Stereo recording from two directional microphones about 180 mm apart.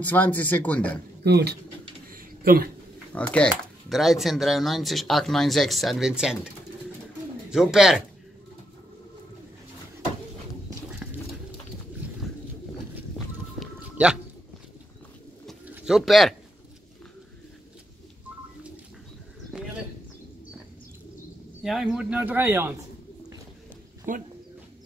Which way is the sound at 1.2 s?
65° right (ahead or behind).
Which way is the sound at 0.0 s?
10° left (ahead or behind).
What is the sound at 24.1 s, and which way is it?
Speech, 45° right (ahead or behind).